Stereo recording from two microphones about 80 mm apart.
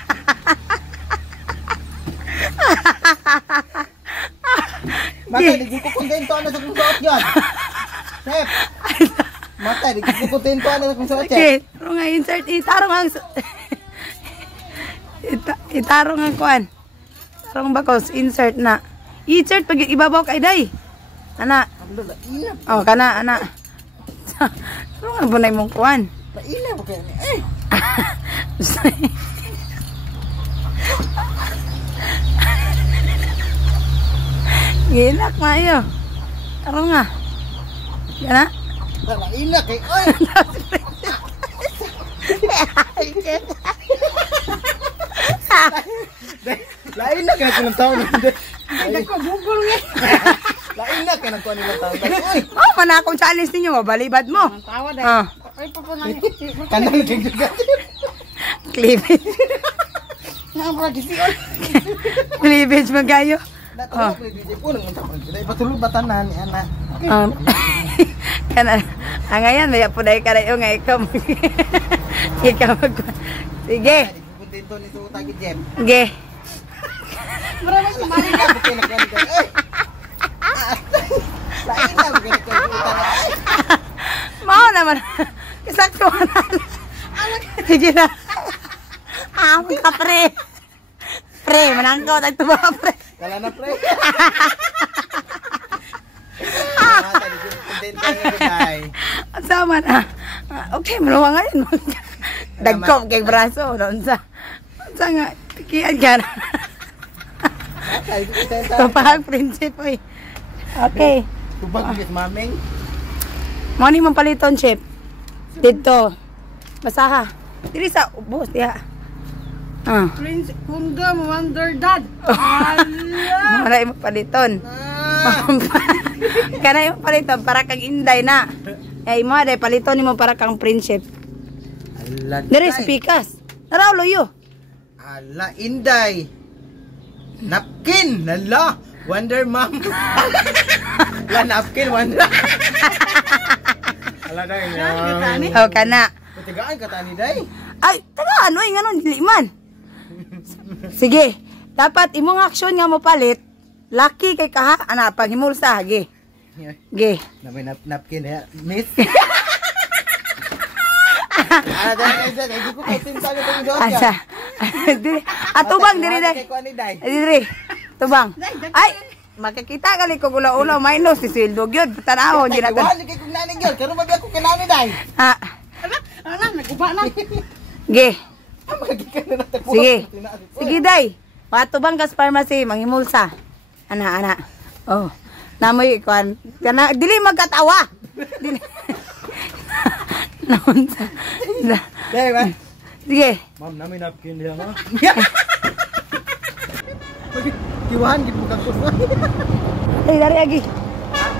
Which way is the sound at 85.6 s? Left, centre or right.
Left.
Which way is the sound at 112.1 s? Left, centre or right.
Left.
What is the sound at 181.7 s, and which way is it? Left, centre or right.
Speech, centre.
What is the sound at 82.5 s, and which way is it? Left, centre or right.
Speech, centre.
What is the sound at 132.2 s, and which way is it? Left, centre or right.
A woman's voice, left.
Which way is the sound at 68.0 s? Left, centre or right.
Centre.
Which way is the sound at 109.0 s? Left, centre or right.
Centre.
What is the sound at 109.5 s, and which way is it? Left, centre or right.
Speech, centre.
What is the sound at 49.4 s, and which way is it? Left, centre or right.
Speech, centre.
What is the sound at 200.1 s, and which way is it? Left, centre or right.
Speech, left.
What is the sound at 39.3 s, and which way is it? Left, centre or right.
Speech, left.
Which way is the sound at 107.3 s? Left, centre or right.
Centre.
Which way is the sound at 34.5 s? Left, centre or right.
Left.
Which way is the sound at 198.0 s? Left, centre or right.
Left.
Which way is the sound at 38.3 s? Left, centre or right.
Left.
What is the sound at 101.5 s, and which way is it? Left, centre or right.
Speech, left.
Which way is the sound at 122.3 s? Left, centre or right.
Left.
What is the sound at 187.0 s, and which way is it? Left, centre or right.
A woman's voice, left.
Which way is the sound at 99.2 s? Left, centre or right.
Centre.